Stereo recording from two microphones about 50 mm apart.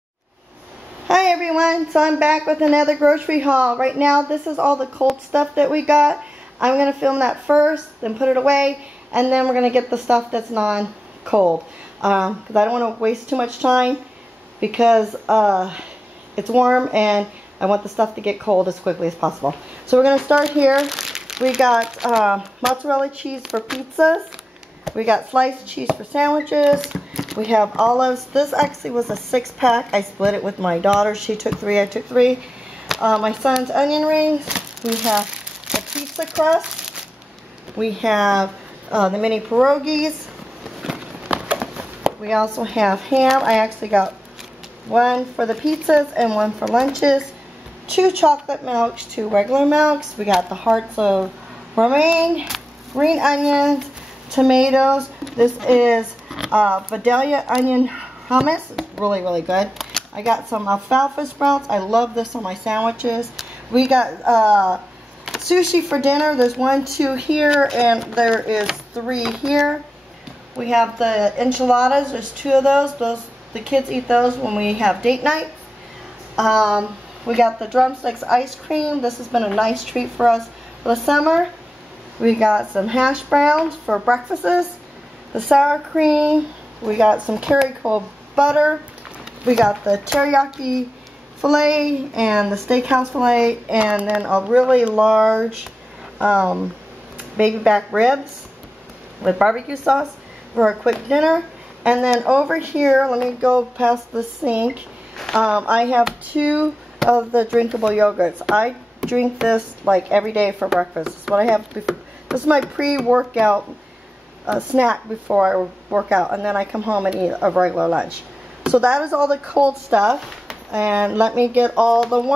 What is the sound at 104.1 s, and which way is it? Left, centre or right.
Speech, right.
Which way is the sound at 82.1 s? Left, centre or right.
Centre.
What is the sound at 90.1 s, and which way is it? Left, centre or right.
Speech, centre.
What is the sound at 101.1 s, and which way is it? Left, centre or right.
Speech, centre.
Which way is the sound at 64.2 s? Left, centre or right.
Centre.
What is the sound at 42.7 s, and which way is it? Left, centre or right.
Speech, centre.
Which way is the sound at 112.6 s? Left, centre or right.
Centre.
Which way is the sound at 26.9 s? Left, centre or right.
Centre.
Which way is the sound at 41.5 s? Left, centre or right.
Centre.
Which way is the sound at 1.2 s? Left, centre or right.
Centre.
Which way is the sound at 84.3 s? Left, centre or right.
Centre.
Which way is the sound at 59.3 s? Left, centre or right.
Centre.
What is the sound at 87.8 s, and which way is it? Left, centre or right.
Speech, right.